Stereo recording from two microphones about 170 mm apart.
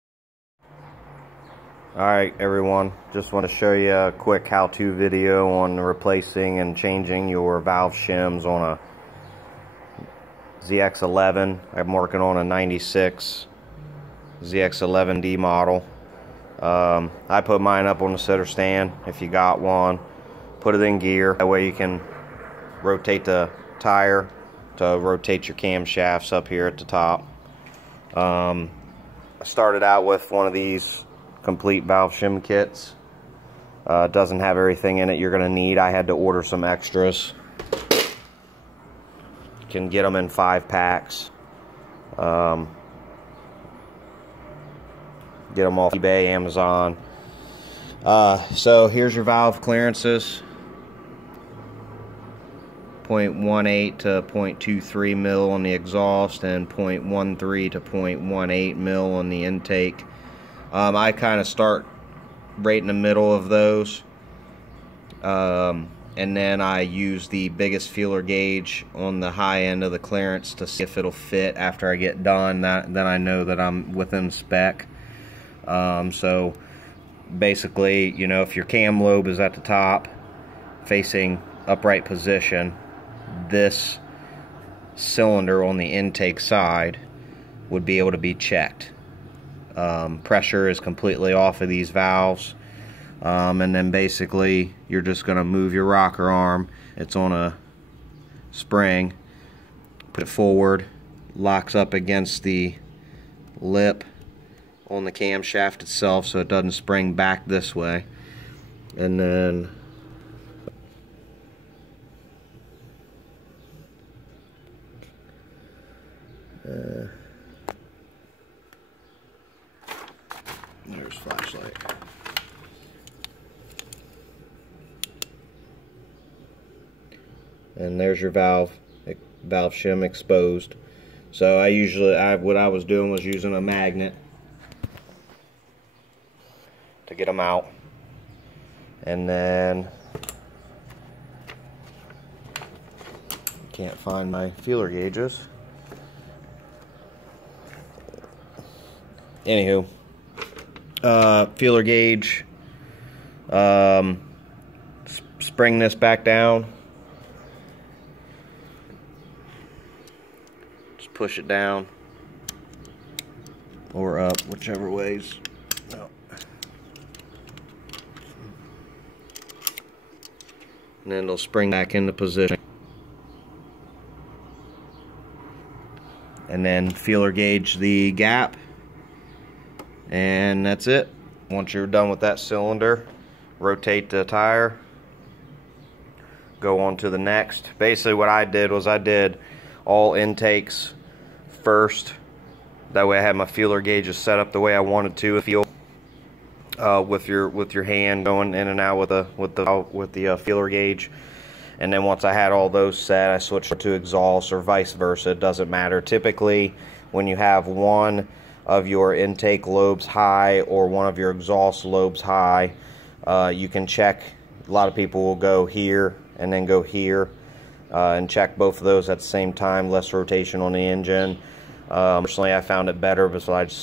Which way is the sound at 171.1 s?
5° left (ahead or behind).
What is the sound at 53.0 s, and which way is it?
Speech, 5° right (ahead or behind).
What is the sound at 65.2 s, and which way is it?
Speech, centre (ahead or behind).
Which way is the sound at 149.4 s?
35° left (ahead or behind).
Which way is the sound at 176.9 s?
15° left (ahead or behind).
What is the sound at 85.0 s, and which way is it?
Speech, 10° left (ahead or behind).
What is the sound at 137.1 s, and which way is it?
Speech, 10° left (ahead or behind).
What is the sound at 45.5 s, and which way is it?
Speech, 20° left (ahead or behind).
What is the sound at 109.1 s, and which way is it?
Speech, 10° right (ahead or behind).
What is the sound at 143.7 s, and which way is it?
Speech, 30° left (ahead or behind).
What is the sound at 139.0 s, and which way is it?
Speech, 15° left (ahead or behind).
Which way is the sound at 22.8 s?
5° left (ahead or behind).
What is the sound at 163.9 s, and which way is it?
Speech, centre (ahead or behind).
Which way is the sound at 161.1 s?
5° left (ahead or behind).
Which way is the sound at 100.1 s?
5° left (ahead or behind).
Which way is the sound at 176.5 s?
15° left (ahead or behind).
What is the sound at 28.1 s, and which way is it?
Speech, 15° left (ahead or behind).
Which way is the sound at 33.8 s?
15° left (ahead or behind).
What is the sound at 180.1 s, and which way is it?
Speech, 5° left (ahead or behind).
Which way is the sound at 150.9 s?
45° left (ahead or behind).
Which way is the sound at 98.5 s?
5° left (ahead or behind).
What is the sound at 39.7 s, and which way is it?
Speech, 30° left (ahead or behind).